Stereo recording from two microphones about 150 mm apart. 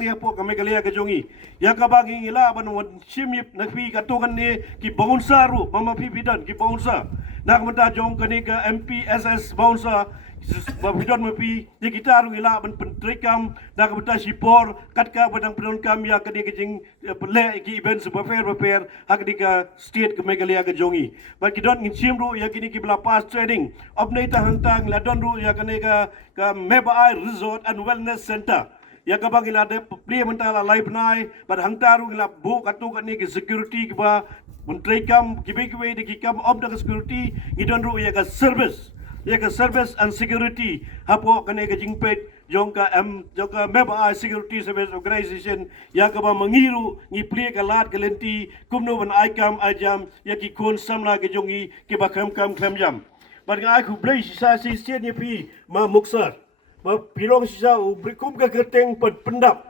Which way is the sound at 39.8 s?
40° left (ahead or behind).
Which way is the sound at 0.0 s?
45° left (ahead or behind).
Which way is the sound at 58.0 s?
50° left (ahead or behind).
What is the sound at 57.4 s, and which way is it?
A man's voice, 35° left (ahead or behind).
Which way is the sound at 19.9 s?
40° left (ahead or behind).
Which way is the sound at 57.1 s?
50° left (ahead or behind).